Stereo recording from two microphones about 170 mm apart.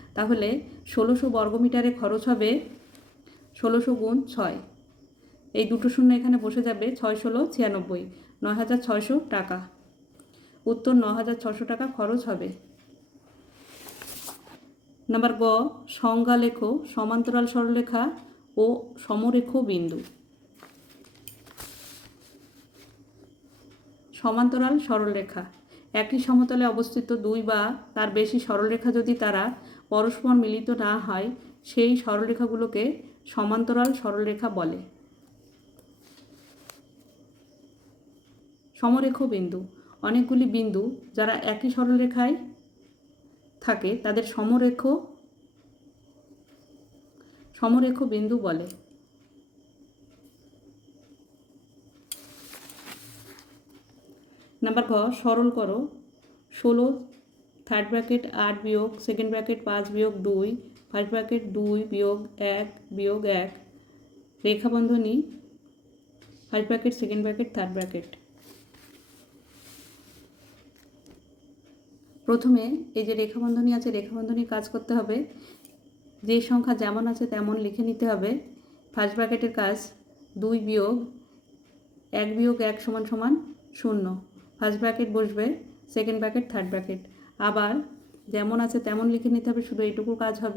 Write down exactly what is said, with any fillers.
তাহলে ষোলোশো বর্গমিটারে খরচ হবে ষোলোশো গুণ ছয়, এই দুটো শূন্য এখানে বসে যাবে, ছয় ষোলো ছিয়ানব্বই, নয় হাজার ছয়শো টাকা। উত্তর ন হাজার ছশো টাকা খরচ হবে। নাম্বার গ, সংজ্ঞা লেখো সমান্তরাল সরলরেখা ও সমরেখ বিন্দু। সমান্তরাল সরলরেখা একই সমতলে অবস্থিত দুই বা তার বেশি সরলরেখা যদি তারা পরস্পর মিলিত না হয় সেই সরলরেখাগুলোকে সমান্তরাল সরলরেখা বলে। সমরেখ বিন্দু অনেকগুলি বিন্দু যারা একই সরলরেখায় থাকে তাদের সমরেখ সমরেখ বিন্দু বলে। নাম্বার ঘ, সরল করো ষোলো থার্ড ব্র্যাকেট আট বিয়োগ সেকেন্ড ব্র্যাকেট পাঁচ বিয়োগ দুই ফার্স্ট ব্র্যাকেট দুই বিয়োগ এক বিয়োগ এক রেখাবন্ধনী first bracket second bracket third bracket. প্রথমে এই যে রেখাবন্ধনী আছে রেখাবন্ধনী কাজ করতে হবে, যে সংখ্যা যেমন আছে তেমন লিখে নিতে হবে। ফার্স্ট ব্র্যাকেটের কাজ দুই বিয়োগ এক বিয়োগ এক সমান সমান শূন্য, ফার্স্ট ব্র্যাকেট বসবে সেকেন্ড ব্র্যাকেট থার্ড ব্র্যাকেট, আবার যেমন আছে তেমন লিখে নিতে হবে, শুধু এইটুকু কাজ হবে।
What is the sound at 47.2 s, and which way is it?
Speech, 25° left (ahead or behind).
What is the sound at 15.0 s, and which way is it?
Speech, 30° left (ahead or behind).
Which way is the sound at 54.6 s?
35° left (ahead or behind).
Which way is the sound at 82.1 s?
20° left (ahead or behind).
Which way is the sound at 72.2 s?
20° left (ahead or behind).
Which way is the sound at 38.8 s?
25° left (ahead or behind).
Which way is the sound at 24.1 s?
25° left (ahead or behind).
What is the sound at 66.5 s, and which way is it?
Speech, 35° left (ahead or behind).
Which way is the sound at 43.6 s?
25° left (ahead or behind).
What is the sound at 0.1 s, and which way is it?
Speech, 25° left (ahead or behind).